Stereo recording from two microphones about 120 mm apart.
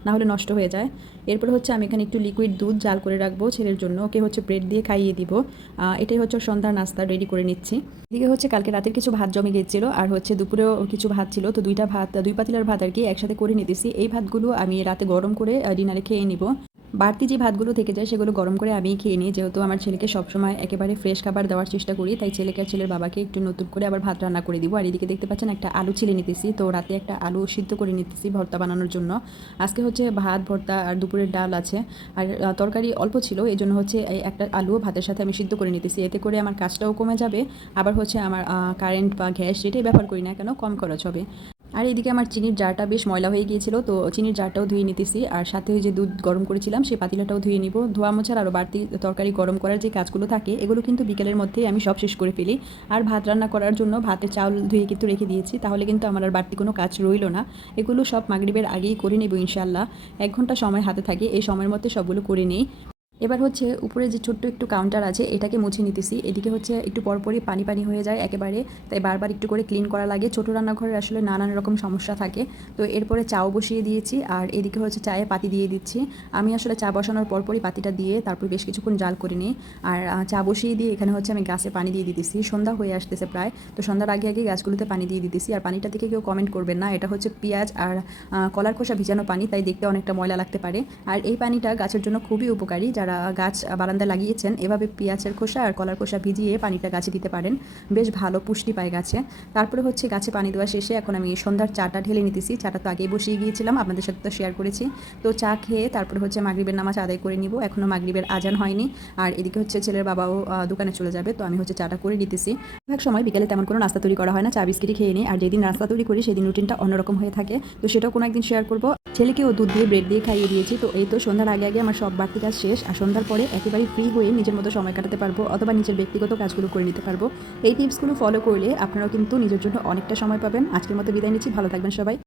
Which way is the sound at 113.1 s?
45° right (ahead or behind).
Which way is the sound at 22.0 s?
45° right (ahead or behind).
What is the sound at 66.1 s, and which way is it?
A woman's voice, 30° right (ahead or behind).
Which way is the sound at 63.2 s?
40° right (ahead or behind).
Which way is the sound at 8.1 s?
70° right (ahead or behind).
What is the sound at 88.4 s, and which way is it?
A woman's voice, 25° right (ahead or behind).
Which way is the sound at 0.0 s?
45° right (ahead or behind).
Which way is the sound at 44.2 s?
45° right (ahead or behind).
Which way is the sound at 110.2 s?
30° right (ahead or behind).